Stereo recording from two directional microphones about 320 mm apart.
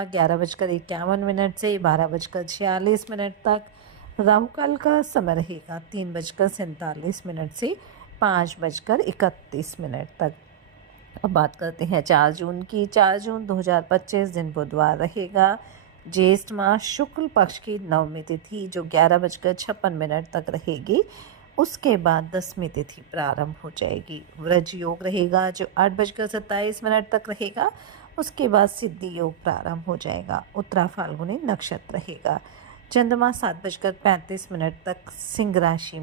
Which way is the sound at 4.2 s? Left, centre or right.
Right.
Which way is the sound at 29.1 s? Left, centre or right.
Right.